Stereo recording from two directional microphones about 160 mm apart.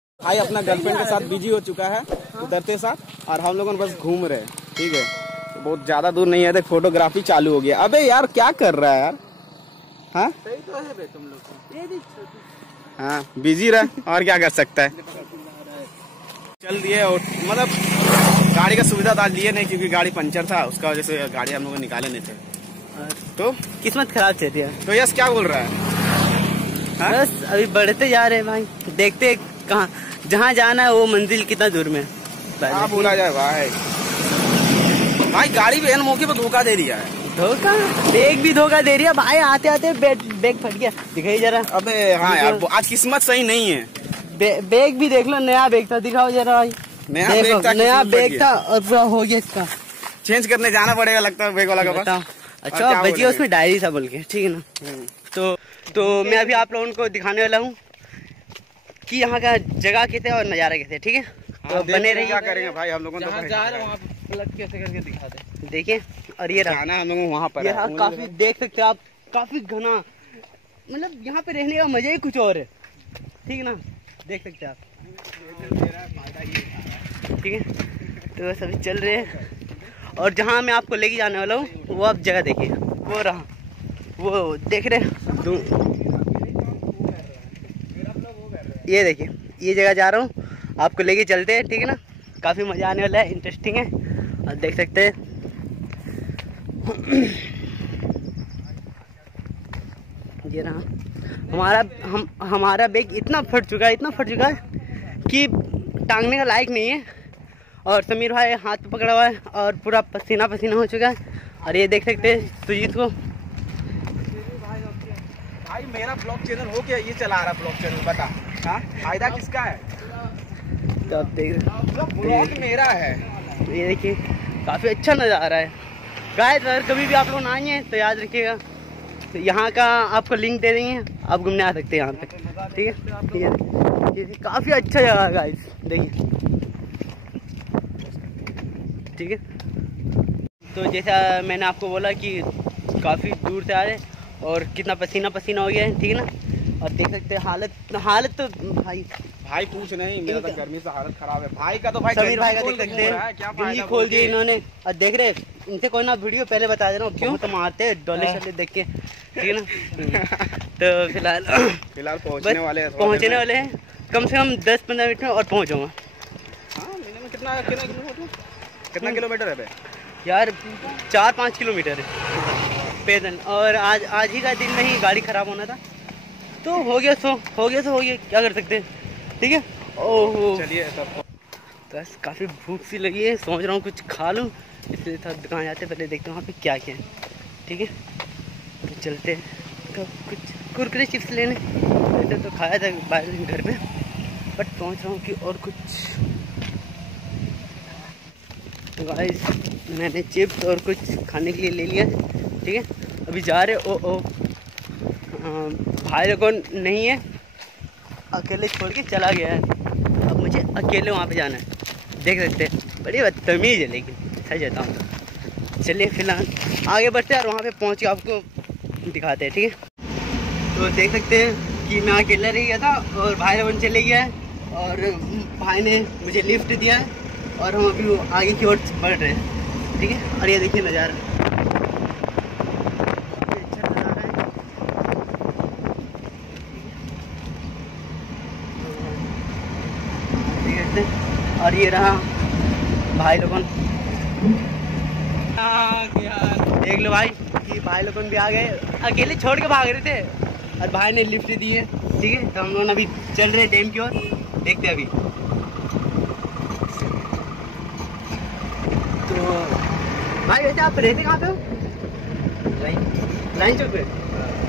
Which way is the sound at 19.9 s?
10° left (ahead or behind).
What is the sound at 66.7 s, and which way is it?
Speech, 75° left (ahead or behind).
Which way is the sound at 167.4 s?
30° left (ahead or behind).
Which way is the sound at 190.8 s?
5° left (ahead or behind).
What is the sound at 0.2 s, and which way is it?
Speech, 35° left (ahead or behind).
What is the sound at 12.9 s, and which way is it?
Speech, centre (ahead or behind).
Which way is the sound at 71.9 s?
60° right (ahead or behind).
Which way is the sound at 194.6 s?
5° left (ahead or behind).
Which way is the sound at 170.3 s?
Centre (ahead or behind).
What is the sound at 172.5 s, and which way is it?
Vehicle, 35° right (ahead or behind).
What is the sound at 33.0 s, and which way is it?
A man's voice, 10° left (ahead or behind).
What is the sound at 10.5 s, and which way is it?
Speech, 25° right (ahead or behind).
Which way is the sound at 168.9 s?
15° left (ahead or behind).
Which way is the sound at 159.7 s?
30° left (ahead or behind).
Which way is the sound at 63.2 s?
90° left.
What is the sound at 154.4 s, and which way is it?
Speech, 25° right (ahead or behind).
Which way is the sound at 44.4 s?
10° right (ahead or behind).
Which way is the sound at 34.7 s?
50° right (ahead or behind).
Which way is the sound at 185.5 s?
5° left (ahead or behind).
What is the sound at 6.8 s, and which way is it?
Speech, 40° left (ahead or behind).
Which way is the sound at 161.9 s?
20° left (ahead or behind).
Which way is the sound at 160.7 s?
5° right (ahead or behind).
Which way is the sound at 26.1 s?
40° right (ahead or behind).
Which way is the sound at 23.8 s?
15° right (ahead or behind).